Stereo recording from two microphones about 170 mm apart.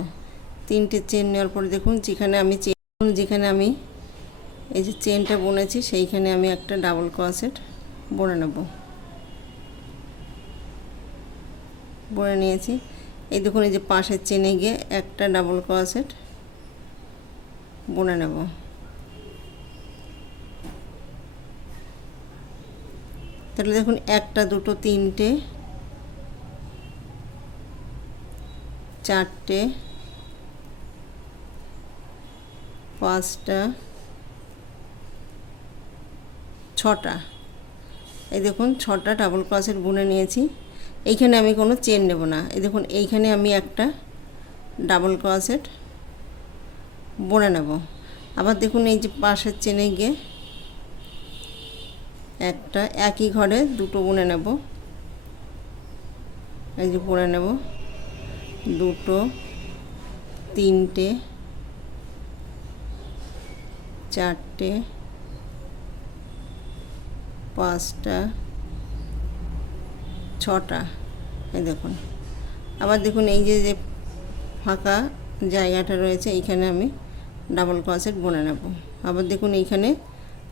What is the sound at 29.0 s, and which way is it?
A woman's voice, 80° left.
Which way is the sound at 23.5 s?
80° left.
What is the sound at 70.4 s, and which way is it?
A woman's voice, 80° left.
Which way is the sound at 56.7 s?
80° left.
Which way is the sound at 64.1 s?
80° left.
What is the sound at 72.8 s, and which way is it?
A man's voice, 75° left (ahead or behind).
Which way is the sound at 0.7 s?
75° left (ahead or behind).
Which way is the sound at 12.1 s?
80° left.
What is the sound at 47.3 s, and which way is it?
A woman's voice, 75° left (ahead or behind).